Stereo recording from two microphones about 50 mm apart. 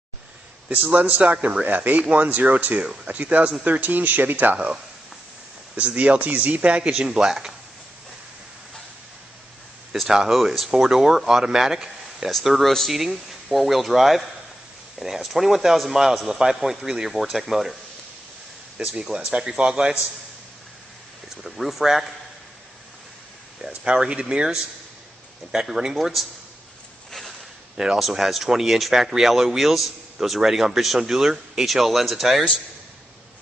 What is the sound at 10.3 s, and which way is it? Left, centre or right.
Speech, centre.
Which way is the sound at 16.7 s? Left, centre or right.
Centre.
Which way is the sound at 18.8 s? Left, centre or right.
Centre.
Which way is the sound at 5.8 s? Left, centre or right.
Right.